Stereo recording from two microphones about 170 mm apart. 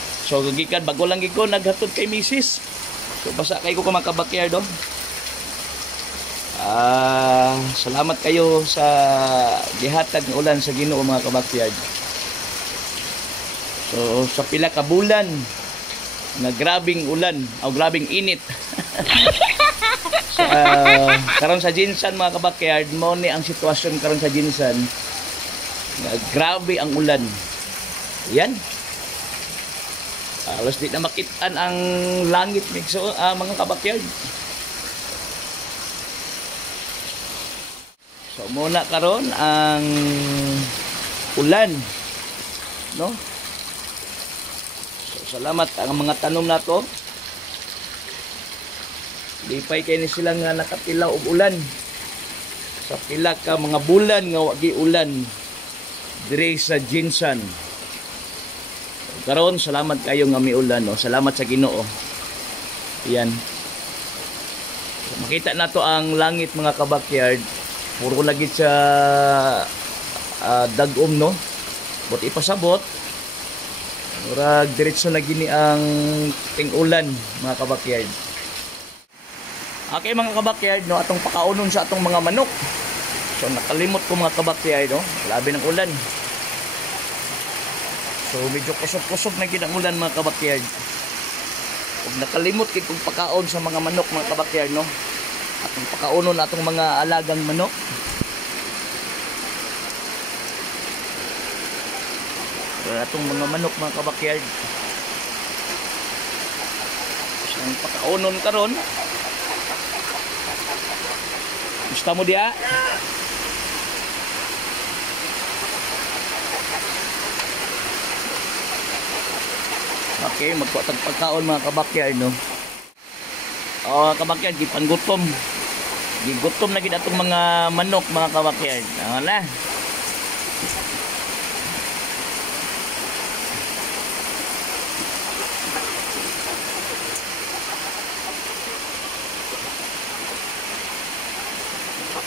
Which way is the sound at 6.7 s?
5° left (ahead or behind).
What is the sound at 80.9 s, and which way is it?
Speech, 20° right (ahead or behind).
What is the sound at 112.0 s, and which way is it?
Speech, 35° left (ahead or behind).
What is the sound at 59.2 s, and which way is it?
Speech, 5° left (ahead or behind).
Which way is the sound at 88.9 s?
15° left (ahead or behind).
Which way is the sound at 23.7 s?
10° right (ahead or behind).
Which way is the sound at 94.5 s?
20° left (ahead or behind).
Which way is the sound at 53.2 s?
10° left (ahead or behind).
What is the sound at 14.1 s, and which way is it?
Speech, 10° right (ahead or behind).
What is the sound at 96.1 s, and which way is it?
Speech, 5° right (ahead or behind).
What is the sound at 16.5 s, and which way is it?
Speech, centre (ahead or behind).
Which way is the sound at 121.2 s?
15° right (ahead or behind).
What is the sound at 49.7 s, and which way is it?
Speech, 5° left (ahead or behind).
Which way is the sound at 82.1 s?
15° left (ahead or behind).